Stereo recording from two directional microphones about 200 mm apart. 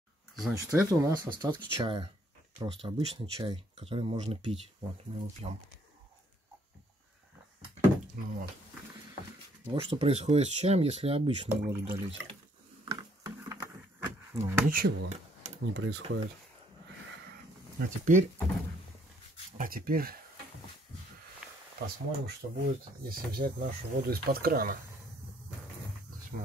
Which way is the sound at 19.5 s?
45° right (ahead or behind).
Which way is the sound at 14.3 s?
30° right (ahead or behind).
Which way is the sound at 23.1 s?
50° right (ahead or behind).